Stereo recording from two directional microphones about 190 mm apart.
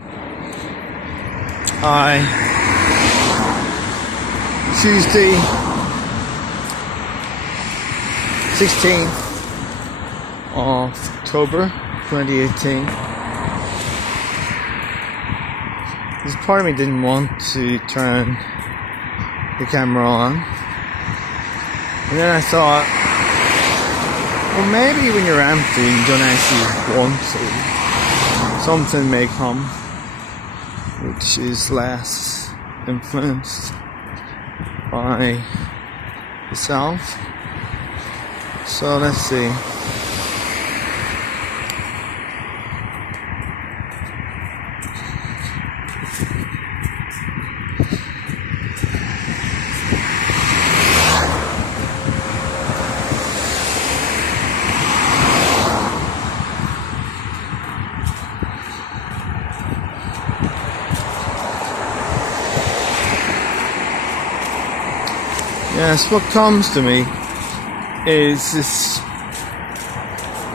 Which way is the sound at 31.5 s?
15° right (ahead or behind).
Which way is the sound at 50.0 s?
45° right (ahead or behind).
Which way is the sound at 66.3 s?
20° right (ahead or behind).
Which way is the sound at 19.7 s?
20° right (ahead or behind).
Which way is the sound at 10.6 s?
20° right (ahead or behind).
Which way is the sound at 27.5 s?
50° right (ahead or behind).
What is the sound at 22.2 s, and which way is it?
Speech, 15° right (ahead or behind).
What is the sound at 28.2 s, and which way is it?
Vehicle, 25° right (ahead or behind).